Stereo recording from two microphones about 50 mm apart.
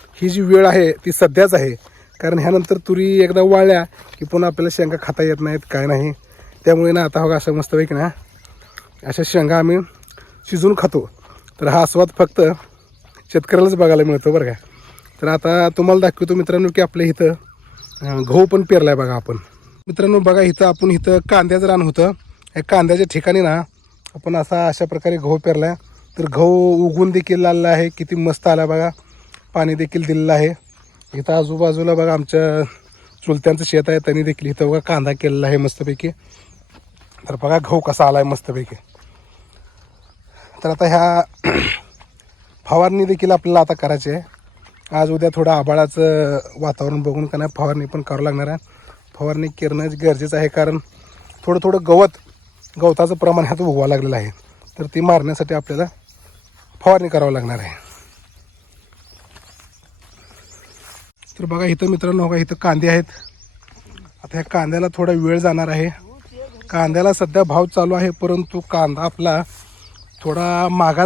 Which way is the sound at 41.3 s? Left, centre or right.
Right.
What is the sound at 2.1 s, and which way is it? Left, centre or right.
Speech, right.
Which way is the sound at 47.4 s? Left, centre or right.
Right.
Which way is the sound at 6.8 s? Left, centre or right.
Right.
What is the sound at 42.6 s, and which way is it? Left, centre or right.
Speech, right.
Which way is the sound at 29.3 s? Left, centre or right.
Right.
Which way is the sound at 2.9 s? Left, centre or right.
Right.